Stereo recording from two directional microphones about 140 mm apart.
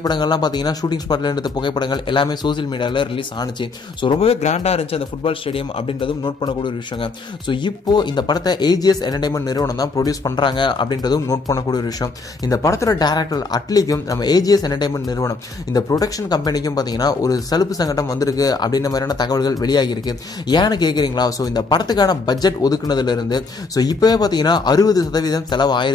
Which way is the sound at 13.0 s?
30° left (ahead or behind).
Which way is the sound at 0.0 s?
30° left (ahead or behind).